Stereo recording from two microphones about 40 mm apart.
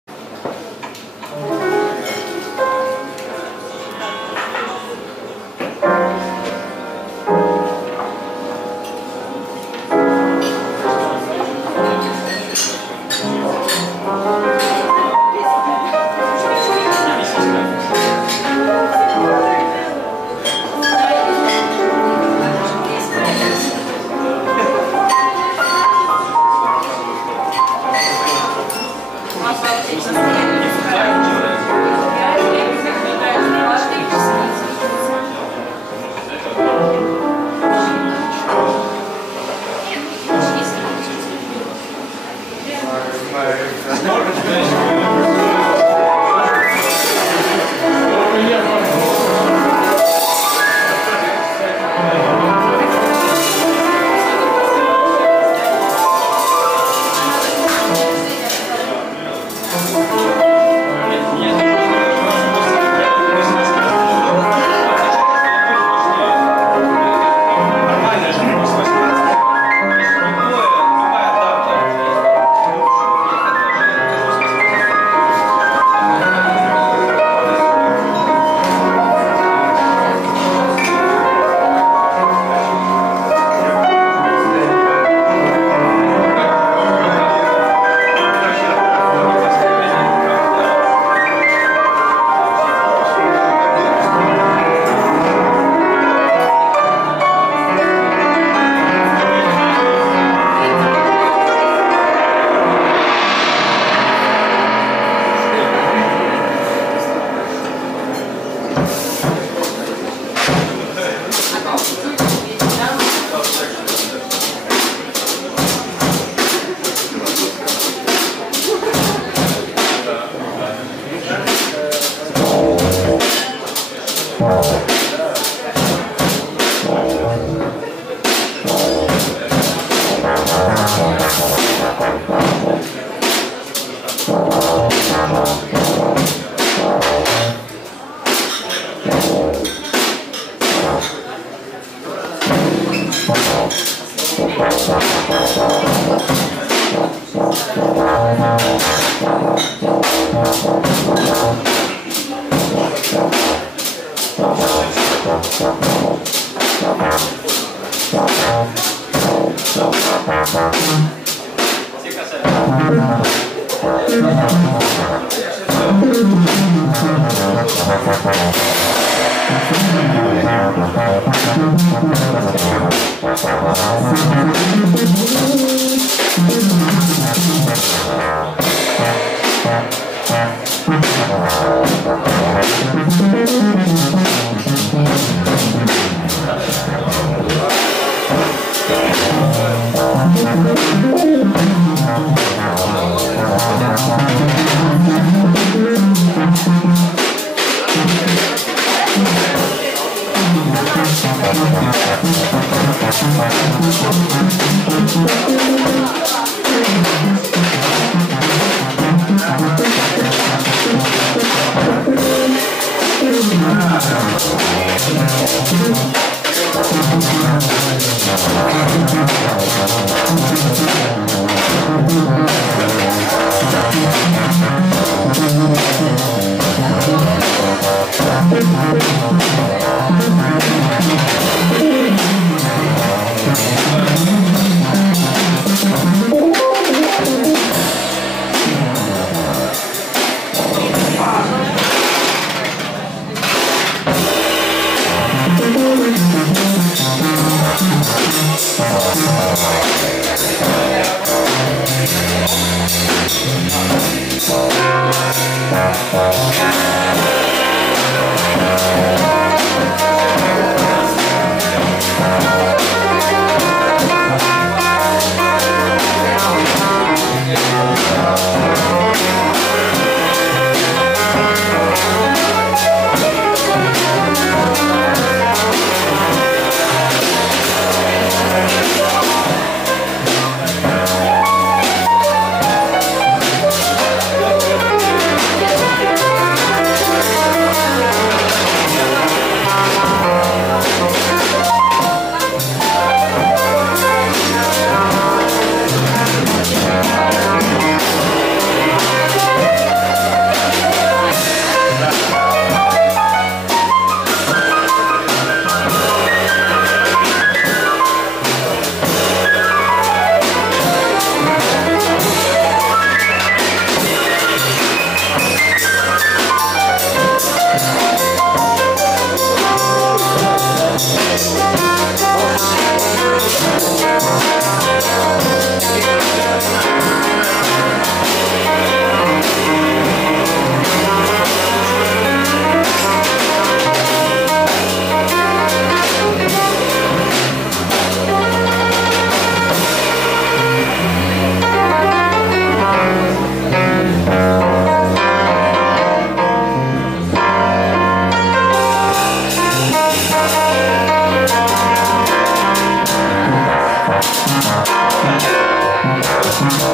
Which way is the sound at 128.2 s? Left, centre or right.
Centre.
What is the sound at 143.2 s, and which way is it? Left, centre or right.
Music, centre.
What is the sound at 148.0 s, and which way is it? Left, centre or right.
Music, centre.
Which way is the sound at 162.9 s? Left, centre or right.
Centre.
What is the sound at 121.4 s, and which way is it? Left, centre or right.
Music, centre.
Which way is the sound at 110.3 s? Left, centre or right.
Centre.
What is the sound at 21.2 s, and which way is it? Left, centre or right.
Music, centre.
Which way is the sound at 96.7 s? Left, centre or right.
Centre.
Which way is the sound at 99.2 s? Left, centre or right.
Centre.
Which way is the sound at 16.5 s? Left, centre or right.
Left.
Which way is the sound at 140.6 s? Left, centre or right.
Centre.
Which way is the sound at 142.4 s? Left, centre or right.
Centre.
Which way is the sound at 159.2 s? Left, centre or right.
Centre.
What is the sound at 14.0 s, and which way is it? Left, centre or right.
Music, centre.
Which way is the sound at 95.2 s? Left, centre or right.
Centre.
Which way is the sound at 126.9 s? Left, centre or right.
Centre.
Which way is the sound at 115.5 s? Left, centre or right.
Centre.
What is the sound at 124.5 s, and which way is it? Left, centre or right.
Music, centre.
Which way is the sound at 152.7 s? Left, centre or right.
Left.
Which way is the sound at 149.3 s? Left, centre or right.
Left.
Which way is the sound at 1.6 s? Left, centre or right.
Centre.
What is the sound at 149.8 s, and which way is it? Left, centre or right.
Music, centre.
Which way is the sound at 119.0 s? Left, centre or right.
Centre.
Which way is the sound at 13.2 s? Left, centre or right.
Left.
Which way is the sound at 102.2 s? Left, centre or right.
Centre.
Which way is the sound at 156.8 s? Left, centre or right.
Centre.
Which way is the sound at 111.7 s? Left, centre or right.
Centre.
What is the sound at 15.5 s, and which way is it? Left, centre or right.
Music, centre.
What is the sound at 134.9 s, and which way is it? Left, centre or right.
Music, centre.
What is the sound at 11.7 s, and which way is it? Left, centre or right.
Music, centre.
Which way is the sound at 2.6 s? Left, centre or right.
Left.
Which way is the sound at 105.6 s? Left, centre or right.
Centre.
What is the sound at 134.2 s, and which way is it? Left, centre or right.
Brass instrument, centre.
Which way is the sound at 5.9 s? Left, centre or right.
Centre.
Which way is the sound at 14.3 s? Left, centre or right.
Centre.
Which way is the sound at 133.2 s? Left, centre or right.
Centre.